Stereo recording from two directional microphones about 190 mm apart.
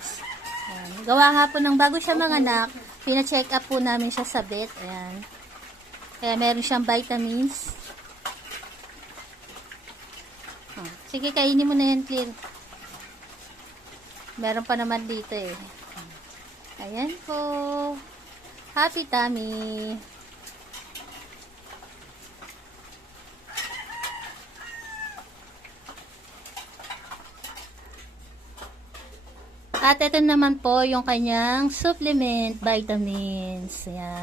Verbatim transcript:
Ayan. Gawa nga po ng bago siya manganak, pina-check up po namin siya sa vet. Ayan. Kaya meron siyang vitamins. Oh, sige, kainin mo na yan, Clear. Meron pa naman dito eh. Ayan po. Happy tummy. At ito naman po yung kanyang supplement vitamins. Ayan.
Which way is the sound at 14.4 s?
15° right (ahead or behind).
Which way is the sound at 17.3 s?
15° right (ahead or behind).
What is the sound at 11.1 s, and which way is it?
Speech, 20° right (ahead or behind).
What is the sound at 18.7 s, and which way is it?
A woman's voice, 15° right (ahead or behind).